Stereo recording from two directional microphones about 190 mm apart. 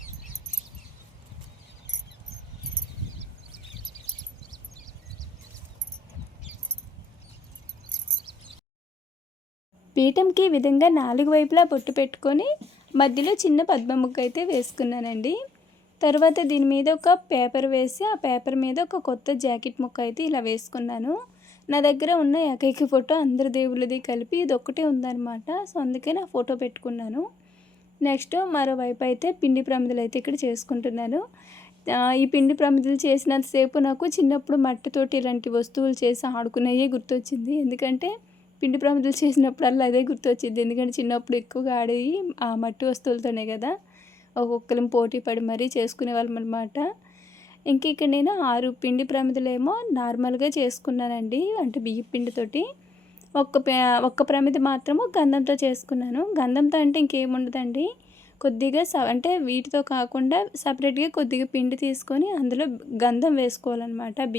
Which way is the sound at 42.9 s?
15° left (ahead or behind).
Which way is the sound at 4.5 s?
20° right (ahead or behind).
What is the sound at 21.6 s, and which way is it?
Speech, 15° left (ahead or behind).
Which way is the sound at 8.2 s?
30° right (ahead or behind).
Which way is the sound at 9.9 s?
15° left (ahead or behind).